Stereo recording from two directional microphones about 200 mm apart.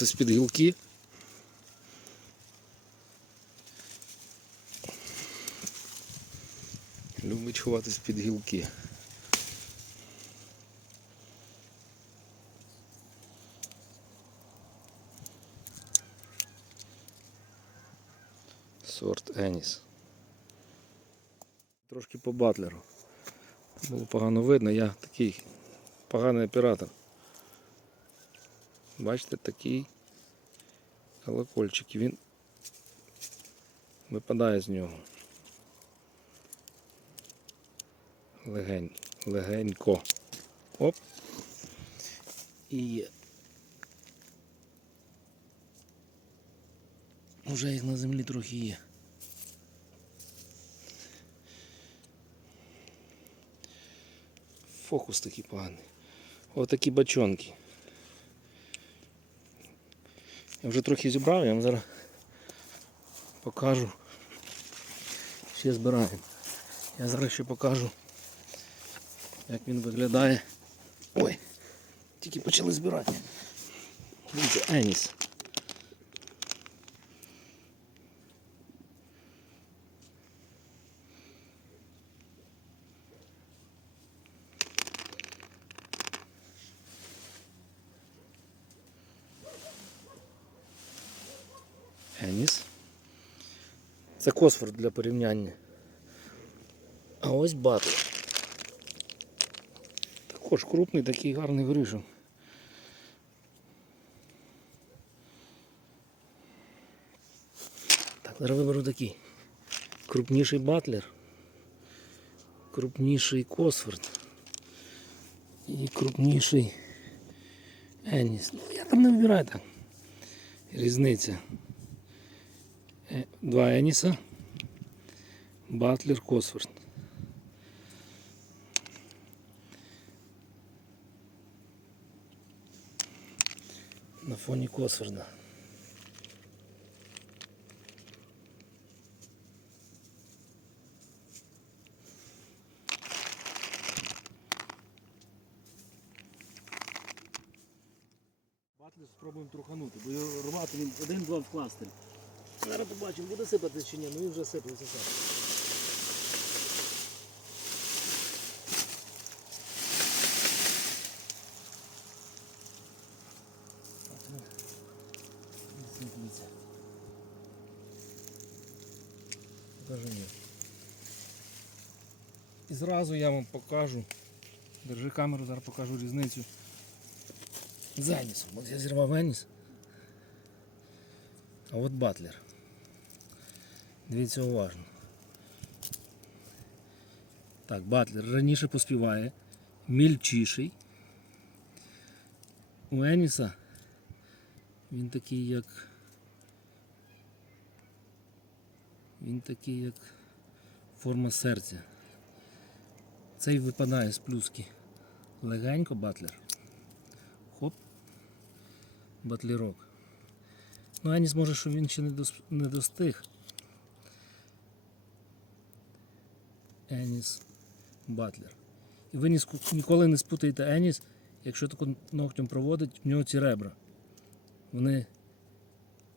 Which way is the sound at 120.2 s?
5° right (ahead or behind).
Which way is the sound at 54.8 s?
Centre (ahead or behind).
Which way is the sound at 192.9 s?
55° left (ahead or behind).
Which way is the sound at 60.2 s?
Centre (ahead or behind).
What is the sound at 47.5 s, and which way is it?
Speech, centre (ahead or behind).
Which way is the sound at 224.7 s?
55° left (ahead or behind).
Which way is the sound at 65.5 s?
15° left (ahead or behind).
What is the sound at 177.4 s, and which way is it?
Speech, 35° left (ahead or behind).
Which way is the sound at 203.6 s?
55° left (ahead or behind).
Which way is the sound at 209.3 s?
60° left (ahead or behind).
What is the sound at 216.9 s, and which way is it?
Speech, 60° left (ahead or behind).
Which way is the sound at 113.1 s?
Centre (ahead or behind).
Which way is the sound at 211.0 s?
60° left (ahead or behind).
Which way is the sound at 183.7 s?
60° left (ahead or behind).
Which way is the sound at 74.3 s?
Centre (ahead or behind).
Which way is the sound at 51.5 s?
Centre (ahead or behind).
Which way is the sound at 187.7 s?
55° left (ahead or behind).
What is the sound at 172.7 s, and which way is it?
Speech, 55° left (ahead or behind).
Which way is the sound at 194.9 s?
55° left (ahead or behind).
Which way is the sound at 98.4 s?
10° left (ahead or behind).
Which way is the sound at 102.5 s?
5° right (ahead or behind).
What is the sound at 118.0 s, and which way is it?
Speech, 5° left (ahead or behind).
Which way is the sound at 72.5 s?
5° right (ahead or behind).